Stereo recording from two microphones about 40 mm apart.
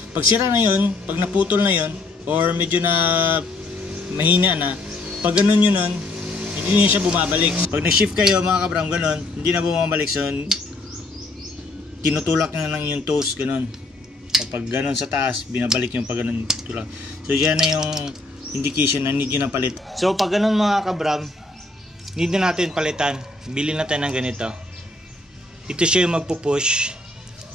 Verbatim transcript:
Pag sira na yun, pag naputol na yun, or medyo na mahina na, pag ganun yun nun, hindi niya siya bumabalik. Pag nag-shift kayo mga kabram, ganun, hindi na bumabalik. So, tinutulak na lang yung toes, ganun. Pag ganun sa taas, binabalik yung pag ganun tulak. So, yan na yung indication na need nyo na palit. So, pag ganun mga kabram, need na natin palitan. Bili na tayo ng ganito. Ito siya yung magpupush.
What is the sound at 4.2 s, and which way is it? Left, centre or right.
A man's voice, right.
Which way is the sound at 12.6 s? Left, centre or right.
Right.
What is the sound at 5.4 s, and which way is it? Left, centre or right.
A man's voice, right.